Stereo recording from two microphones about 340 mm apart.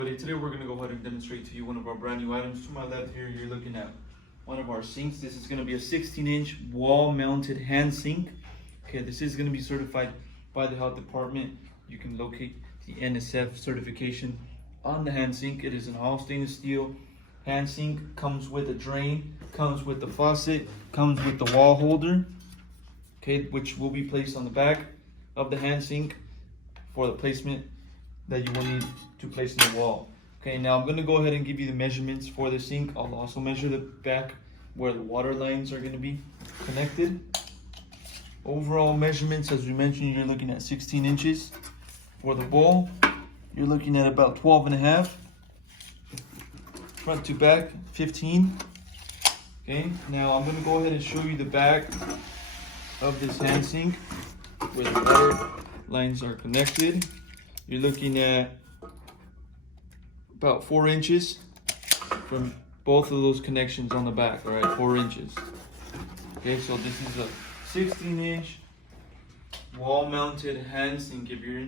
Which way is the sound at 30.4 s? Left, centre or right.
Left.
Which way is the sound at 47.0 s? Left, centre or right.
Left.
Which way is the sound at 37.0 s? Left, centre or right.
Centre.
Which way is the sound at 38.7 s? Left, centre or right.
Left.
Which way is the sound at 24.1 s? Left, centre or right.
Left.